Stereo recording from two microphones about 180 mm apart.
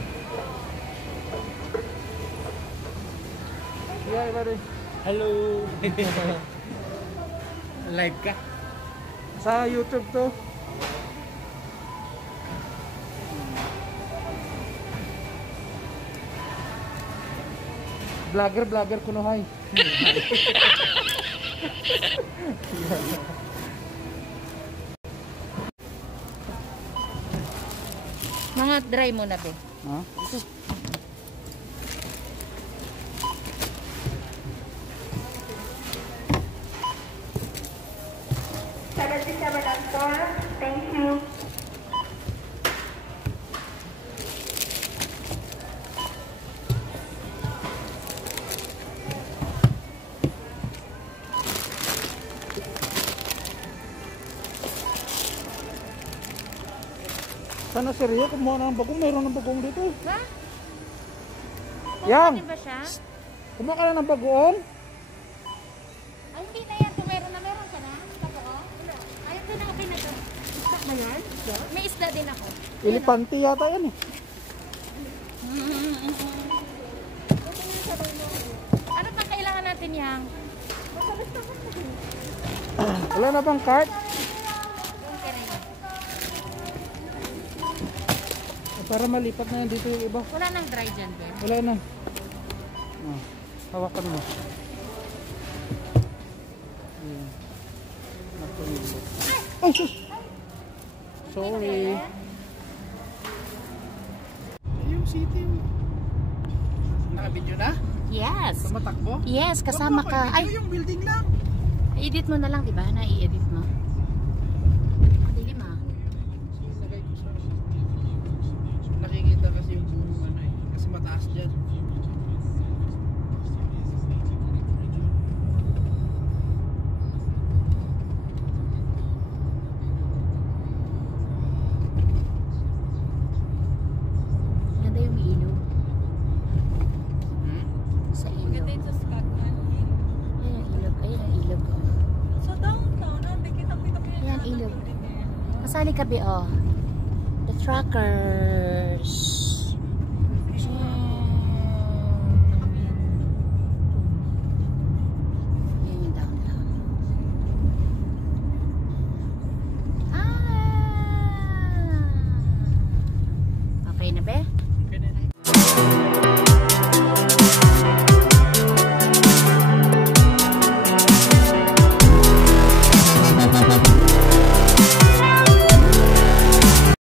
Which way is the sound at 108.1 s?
15° right (ahead or behind).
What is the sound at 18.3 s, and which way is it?
Speech, 15° left (ahead or behind).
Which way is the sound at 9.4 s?
Centre (ahead or behind).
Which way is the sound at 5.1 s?
30° left (ahead or behind).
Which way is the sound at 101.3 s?
25° left (ahead or behind).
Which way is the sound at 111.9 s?
Centre (ahead or behind).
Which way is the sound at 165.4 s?
Centre (ahead or behind).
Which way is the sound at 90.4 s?
70° right (ahead or behind).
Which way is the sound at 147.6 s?
30° right (ahead or behind).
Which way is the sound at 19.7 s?
Centre (ahead or behind).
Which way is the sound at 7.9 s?
65° left (ahead or behind).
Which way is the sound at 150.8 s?
20° right (ahead or behind).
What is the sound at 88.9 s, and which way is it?
Speech, 35° left (ahead or behind).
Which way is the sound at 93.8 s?
10° left (ahead or behind).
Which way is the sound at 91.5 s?
45° left (ahead or behind).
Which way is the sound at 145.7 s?
20° right (ahead or behind).